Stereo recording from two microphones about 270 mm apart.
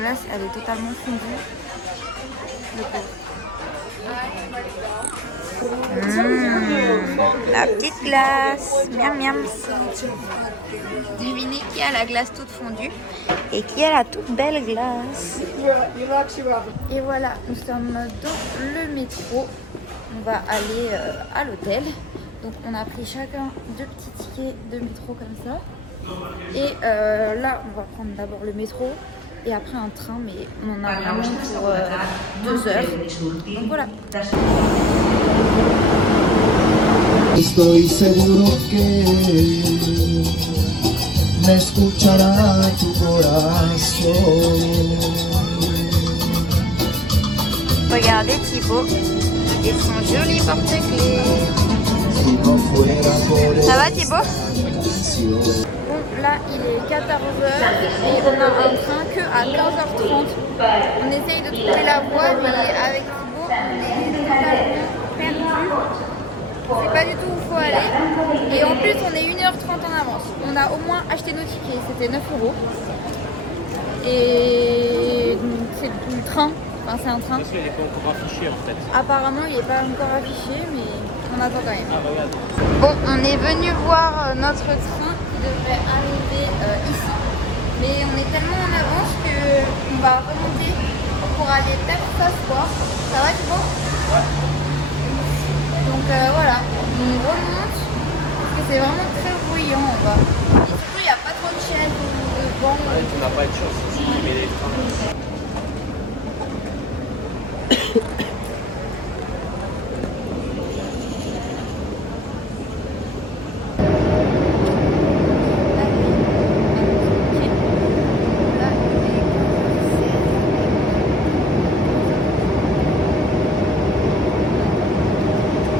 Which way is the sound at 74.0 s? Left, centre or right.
Centre.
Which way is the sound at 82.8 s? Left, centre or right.
Centre.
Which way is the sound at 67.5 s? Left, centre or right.
Centre.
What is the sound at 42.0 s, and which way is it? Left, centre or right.
Music, centre.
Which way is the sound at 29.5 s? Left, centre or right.
Centre.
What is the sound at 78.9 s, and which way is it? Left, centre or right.
Speech, centre.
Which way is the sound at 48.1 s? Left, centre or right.
Centre.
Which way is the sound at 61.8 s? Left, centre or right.
Centre.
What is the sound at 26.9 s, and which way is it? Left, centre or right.
Female singing, centre.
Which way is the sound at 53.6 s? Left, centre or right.
Centre.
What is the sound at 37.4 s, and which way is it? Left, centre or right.
Music, centre.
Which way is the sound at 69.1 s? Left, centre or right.
Centre.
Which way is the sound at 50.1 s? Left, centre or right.
Centre.